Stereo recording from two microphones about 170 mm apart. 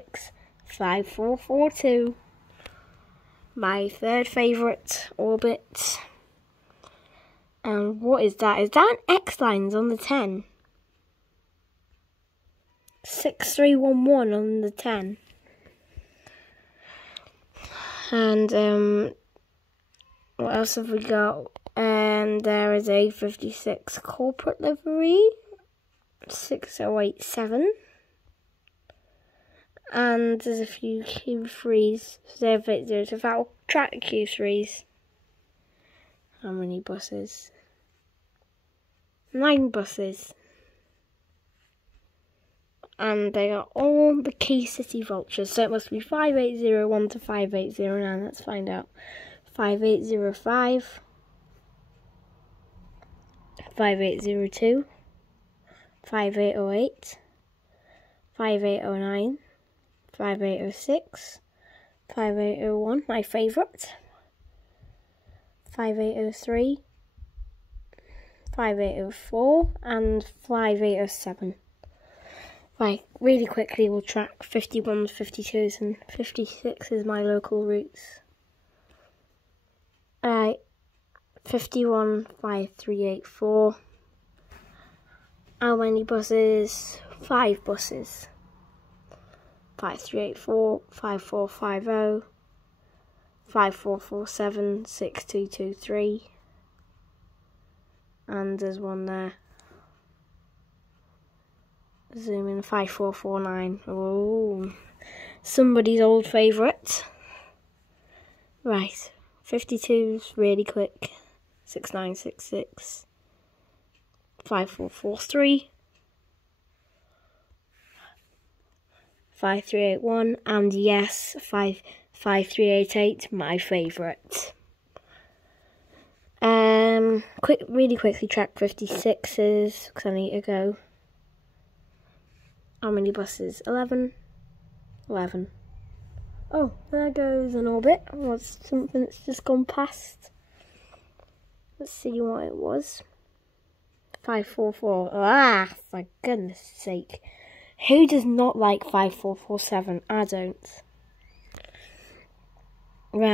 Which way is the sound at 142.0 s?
15° right (ahead or behind).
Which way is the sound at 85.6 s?
5° left (ahead or behind).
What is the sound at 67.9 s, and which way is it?
Speech, centre (ahead or behind).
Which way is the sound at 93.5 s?
Centre (ahead or behind).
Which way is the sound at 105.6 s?
Centre (ahead or behind).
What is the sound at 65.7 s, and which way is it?
Speech, centre (ahead or behind).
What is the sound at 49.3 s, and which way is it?
Speech, 25° right (ahead or behind).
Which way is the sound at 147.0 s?
10° left (ahead or behind).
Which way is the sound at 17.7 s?
5° left (ahead or behind).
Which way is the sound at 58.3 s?
5° right (ahead or behind).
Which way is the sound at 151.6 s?
10° right (ahead or behind).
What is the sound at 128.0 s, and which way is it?
Speech, centre (ahead or behind).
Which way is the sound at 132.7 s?
15° right (ahead or behind).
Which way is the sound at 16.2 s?
10° left (ahead or behind).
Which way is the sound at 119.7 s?
5° right (ahead or behind).